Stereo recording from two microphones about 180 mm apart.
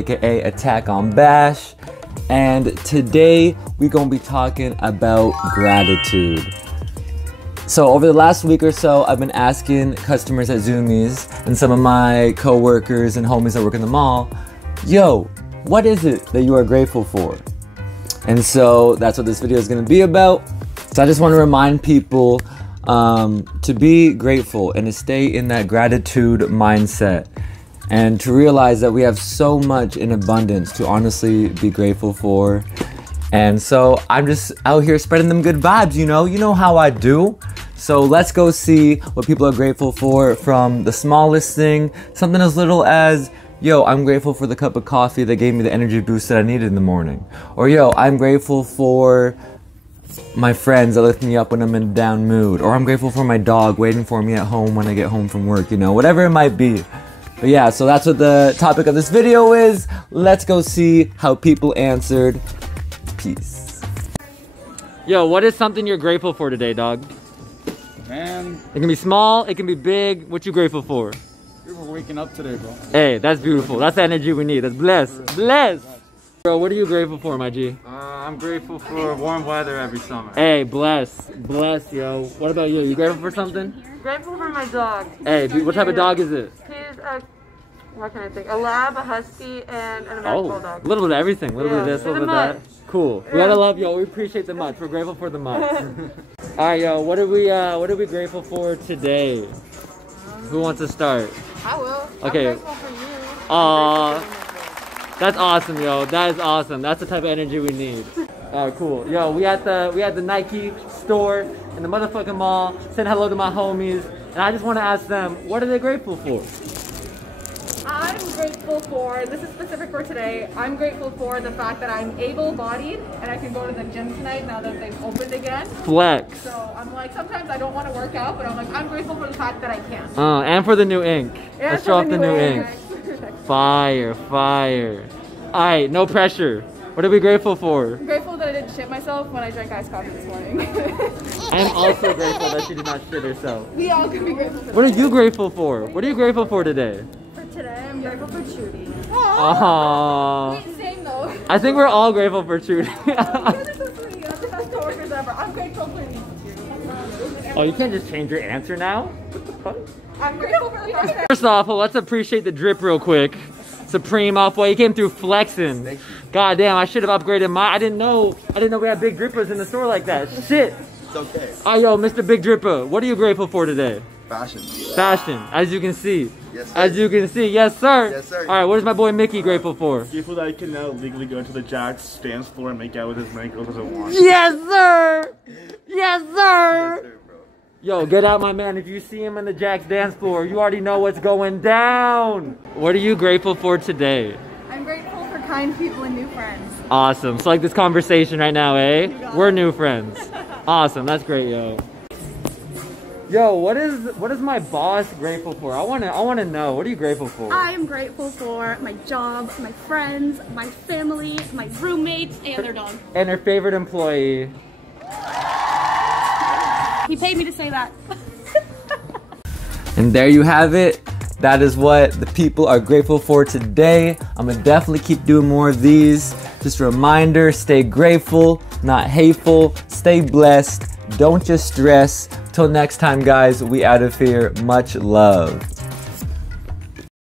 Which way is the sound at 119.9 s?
Centre (ahead or behind).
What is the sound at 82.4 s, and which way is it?
A man's voice, 45° right (ahead or behind).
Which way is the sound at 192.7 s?
5° left (ahead or behind).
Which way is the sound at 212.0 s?
35° right (ahead or behind).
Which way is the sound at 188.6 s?
15° right (ahead or behind).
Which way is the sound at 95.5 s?
35° right (ahead or behind).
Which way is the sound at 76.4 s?
20° right (ahead or behind).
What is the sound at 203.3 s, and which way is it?
A woman's voice, 15° right (ahead or behind).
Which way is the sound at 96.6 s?
10° right (ahead or behind).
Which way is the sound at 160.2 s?
60° right (ahead or behind).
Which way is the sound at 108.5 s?
15° right (ahead or behind).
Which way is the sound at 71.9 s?
Centre (ahead or behind).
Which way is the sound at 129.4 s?
Centre (ahead or behind).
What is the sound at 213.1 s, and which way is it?
Speech, 15° right (ahead or behind).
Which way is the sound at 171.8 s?
10° right (ahead or behind).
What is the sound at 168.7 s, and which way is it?
Speech, 15° right (ahead or behind).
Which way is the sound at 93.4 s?
25° right (ahead or behind).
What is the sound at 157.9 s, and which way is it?
Speech, 5° right (ahead or behind).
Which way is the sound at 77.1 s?
Centre (ahead or behind).